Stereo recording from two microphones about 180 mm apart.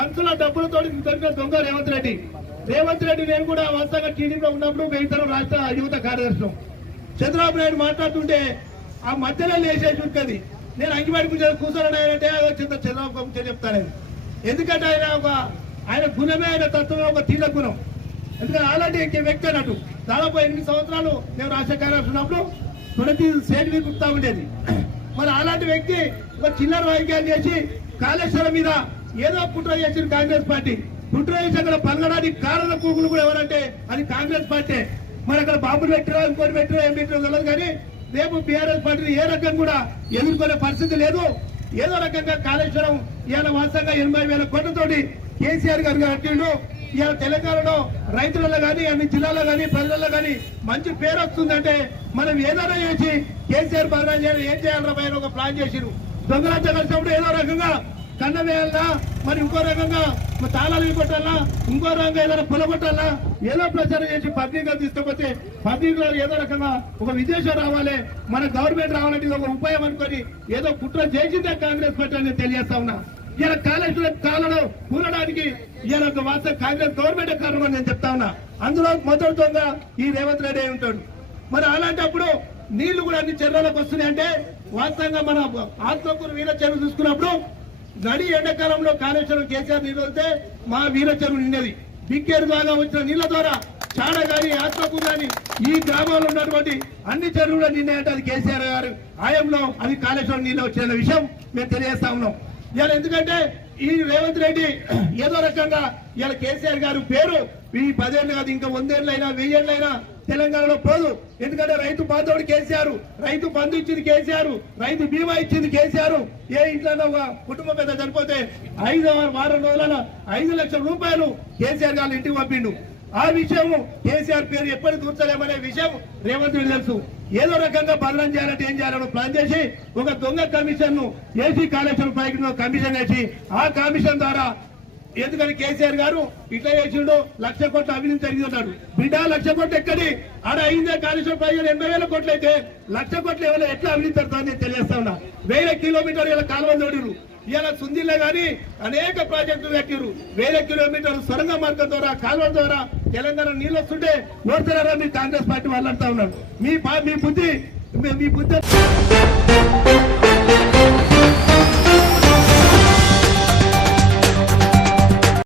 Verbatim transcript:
అంచుల డబ్బులతో దొరికిన దొంగ రేవంత్ రెడ్డి రేవంత్ రెడ్డి నేను కూడా వాస్తవంగా టీడీపీలో ఉన్నప్పుడు మేమిద్దరం రాష్ట్ర యువత కార్యదర్శి. చంద్రబాబు నాయుడు మాట్లాడుతుంటే ఆ మధ్యలో లేచేసి ఉంటుంది. నేను అంగిపెట్టుకుంటే కూర్చోనంటే చిన్న చంద్రబాబు చెప్తాను. ఎందుకంటే ఆయన ఒక ఆయన గుణమే ఆయన తత్వమే ఒక తీవ్ర గుణం. ఎందుకంటే అలాంటి వ్యక్తి అన్నట్టు దాదాపు ఎనిమిది సంవత్సరాలు నేను రాష్ట్ర కార్యదర్శి ఉన్నప్పుడు ప్రతి సేట్ గుర్తా ఉండేది. మరి అలాంటి వ్యక్తి ఒక చిల్లర రాజకీయాలు చేసి కాళేశ్వరం మీద ఏదో కుట్ర చేసిన కాంగ్రెస్ పార్టీ కుట్ర చేసి అక్కడ పలగడానికి కారణ కూకులు కూడా ఎవరంటే అది కాంగ్రెస్ పార్టీ. మరి అక్కడ బాబులు పెట్టినా ఇంకోటి పెట్టినా ఏం పెట్టినా తెలియదు. కానీ రేపు బీఆర్ఎస్ పార్టీని ఏ రకంగా కూడా ఎదుర్కొనే పరిస్థితి లేదు. ఏదో రకంగా కాళేశ్వరం ఇవాళ వాస్తవంగా ఎనభై వేల కోట్లతోటి కేసీఆర్ గారు కట్టిండు. ఇవాళ తెలంగాణలో రైతులలో కానీ అన్ని జిల్లాల్లో కానీ ప్రజలలో కానీ మంచి పేరు వస్తుందంటే మనం ఏదైనా చేసి కేసీఆర్ బదనాం చేయాలి ఏం చేయాలన్న పైన ఒక ప్లాన్ చేసిరు. దొంగలంతా కలిసినప్పుడు ఏదో రకంగా కన్న వేయాలన్నా మరి ఇంకో రకంగా తాళాలు కొట్టాలన్నా ఇంకో రకంగా ఏదైనా పొలగొట్టాలన్నా ఏదో ప్రచారం చేసి పబ్లిక్ గా తీసుకపోతే పబ్లిక్ లో ఏదో రకంగా ఒక విదేశం రావాలి మన గవర్నమెంట్ రావాలంటే ఒక ఉపాయం అనుకొని ఏదో కుట్ర చేసిందే కాంగ్రెస్ పార్టీ అని తెలియజేస్తా ఉన్నా. ఇలా కాళేశ్వరం కాలంలో కూరడానికి ఇలా ఒక వాస్తవ కాంగ్రెస్ గవర్నమెంట్ కారణం అని నేను చెప్తా ఉన్నా. అందులో మొదటి దొంగ ఈ రేవంత్ రెడ్డి అయి ఉంటాడు. మరి అలాంటప్పుడు నీళ్లు కూడా అన్ని చెరువులకు వస్తున్నాయంటే వాస్తవంగా మన ఆత్మకూరు వీర చెరువు చూసుకున్నప్పుడు నడి ఎండాకాలంలో కాళేశ్వరం కేసీఆర్ నీళ్ళు వస్తే మా వీర చెరువు నిండేది. బిక్కేరు బాగా వచ్చిన నీళ్ల ద్వారా చాడ గాని ఆత్మకూరు గాని ఈ గ్రామాల్లో ఉన్నటువంటి అన్ని చెరువులు నిండాయంటే అది కేసీఆర్ గారు ఆయంలో అది కాళేశ్వరం నీళ్ళు వచ్చిన విషయం మేము తెలియజేస్తా ఉన్నాం. ఇవాళ ఎందుకంటే ఈ రేవంత్ రెడ్డి ఏదో రకంగా ఇవాళ కేసీఆర్ గారు పేరు ఈ పదేళ్ళు కాదు ఇంకా వందేళ్ళైనా వెయ్యేళ్ళైనా తెలంగాణలో పోదు. ఎందుకంటే రైతు బాధోడు కేసీఆర్, రైతు బంధు ఇచ్చింది కేసీఆర్, రైతు బీమా ఇచ్చింది కేసీఆర్. ఏ ఇంట్లో ఒక కుటుంబం పెద్ద చనిపోతే ఐదు వారం రోజుల ఐదు లక్షల రూపాయలు కేసీఆర్ గారు ఇంటికి పంపిండు. ఆ విషయం కేసీఆర్ పేరు ఎప్పటి కూర్చోలేమనే విషయం రేవంత్ రెడ్డి తెలుసు. ఏదో రకంగా బదనం చేయాలంటే ఏం చేయాలని ప్లాన్ చేసి ఒక దొంగ కమిషన్ ను ఏసీ కాళేశ్వరం ప్రాజెక్టు కమిషన్ వేసి ఆ కమిషన్ ద్వారా ఎందుకని కేసీఆర్ గారు ఇట్లా చేసిండు లక్ష కోట్ల అవినీతి జరిగి ఉన్నాడు. బిడ్డ లక్ష కోట్లు ఎక్కడి ఆడ అయిందే కాళేశ్వరం ప్రాజెక్టు ఎనభై వేల కోట్లు అయితే లక్ష కోట్లు ఎవరో ఎట్లా అవినీతి జరుగుతుందని తెలియజేస్తా ఉన్నా. వేల కిలోమీటర్లు ఇలా కాలువలు తోడిరు. ఇలా సుందిలో గానీ అనేక ప్రాజెక్టులు కట్టిరు. వేల కిలోమీటర్లు సొరంగ మార్గం ద్వారా కాలువల ద్వారా తెలంగాణ నీళ్ళు వస్తుంటే ఓర్చరారా మీ కాంగ్రెస్ పార్టీ వాళ్ళు అంటా ఉన్నారు. మీ మీ బుద్ధి మీ బుద్ధి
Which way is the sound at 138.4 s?
50° right (ahead or behind).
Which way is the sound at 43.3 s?
50° right (ahead or behind).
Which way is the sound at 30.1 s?
50° right (ahead or behind).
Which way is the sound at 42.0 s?
Centre (ahead or behind).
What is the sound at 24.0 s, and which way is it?
A man's voice, 50° right (ahead or behind).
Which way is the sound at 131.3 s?
50° right (ahead or behind).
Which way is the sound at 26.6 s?
50° right (ahead or behind).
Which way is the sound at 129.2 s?
50° right (ahead or behind).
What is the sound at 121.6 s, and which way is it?
Speech, centre (ahead or behind).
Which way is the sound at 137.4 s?
Centre (ahead or behind).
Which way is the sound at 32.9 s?
50° right (ahead or behind).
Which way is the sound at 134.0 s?
Centre (ahead or behind).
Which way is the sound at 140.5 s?
Centre (ahead or behind).